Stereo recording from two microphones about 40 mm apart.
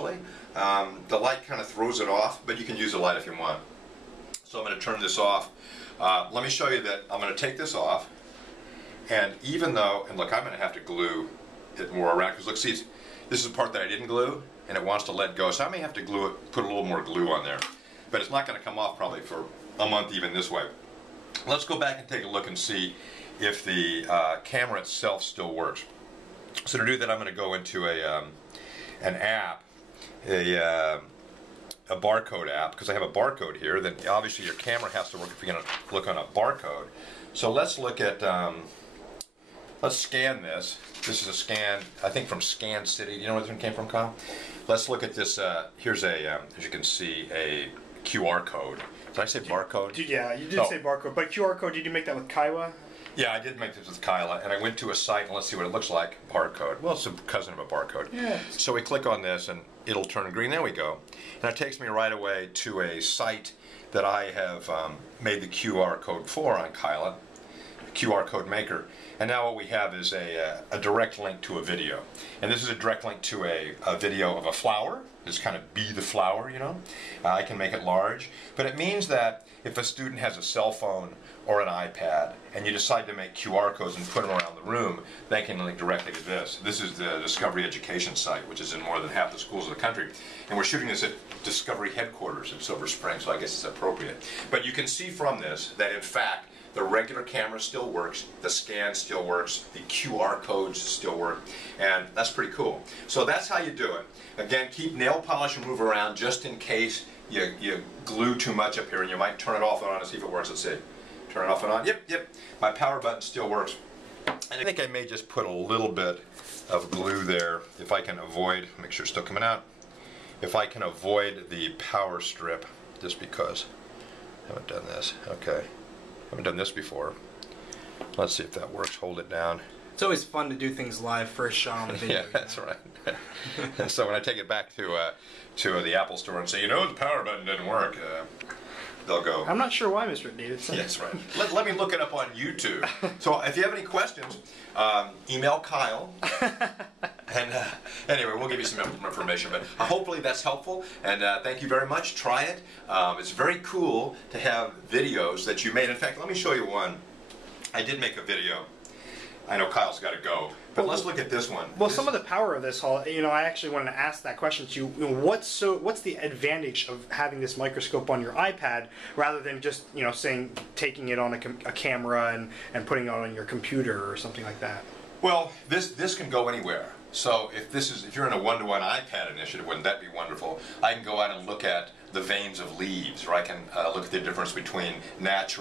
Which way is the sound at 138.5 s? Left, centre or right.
Centre.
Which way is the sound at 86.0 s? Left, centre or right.
Centre.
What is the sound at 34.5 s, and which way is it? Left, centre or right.
Speech, centre.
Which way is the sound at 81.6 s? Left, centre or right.
Centre.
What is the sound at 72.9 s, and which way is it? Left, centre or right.
Speech, centre.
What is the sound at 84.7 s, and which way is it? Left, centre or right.
Speech, right.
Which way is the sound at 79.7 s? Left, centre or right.
Right.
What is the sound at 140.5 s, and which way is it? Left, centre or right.
Speech, centre.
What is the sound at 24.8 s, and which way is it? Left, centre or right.
Speech, right.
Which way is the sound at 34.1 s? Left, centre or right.
Right.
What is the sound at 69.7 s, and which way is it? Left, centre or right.
Speech, centre.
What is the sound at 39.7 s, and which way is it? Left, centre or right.
Speech, right.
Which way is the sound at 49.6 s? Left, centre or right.
Right.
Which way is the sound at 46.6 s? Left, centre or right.
Right.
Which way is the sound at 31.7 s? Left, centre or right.
Right.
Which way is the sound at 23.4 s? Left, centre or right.
Centre.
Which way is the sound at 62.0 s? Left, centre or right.
Right.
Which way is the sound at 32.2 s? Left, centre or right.
Centre.